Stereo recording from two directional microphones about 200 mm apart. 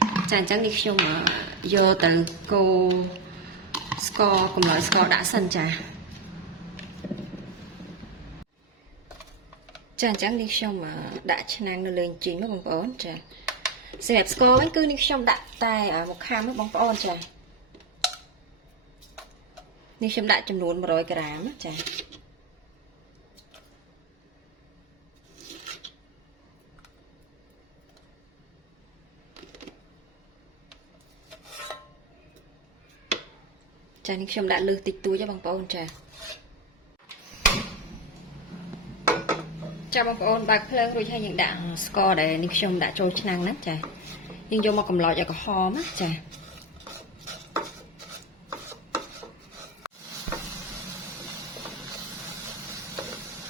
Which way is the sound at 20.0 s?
50° right (ahead or behind).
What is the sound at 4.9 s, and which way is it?
A woman's voice, 55° right (ahead or behind).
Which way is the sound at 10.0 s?
45° right (ahead or behind).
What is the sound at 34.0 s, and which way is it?
A woman's voice, 40° right (ahead or behind).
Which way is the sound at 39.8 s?
50° left (ahead or behind).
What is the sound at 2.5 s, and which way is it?
A woman's voice, 55° right (ahead or behind).